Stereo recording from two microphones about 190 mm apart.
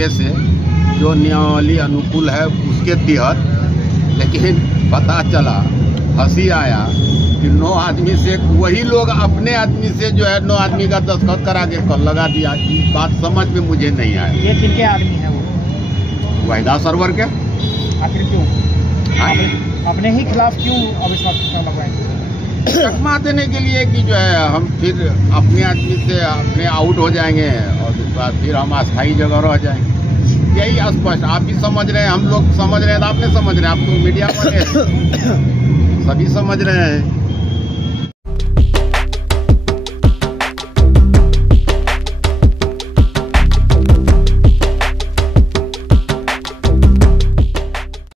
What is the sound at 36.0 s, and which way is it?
Speech, 5° left (ahead or behind).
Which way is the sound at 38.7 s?
Centre (ahead or behind).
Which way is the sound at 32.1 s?
5° left (ahead or behind).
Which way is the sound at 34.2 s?
50° left (ahead or behind).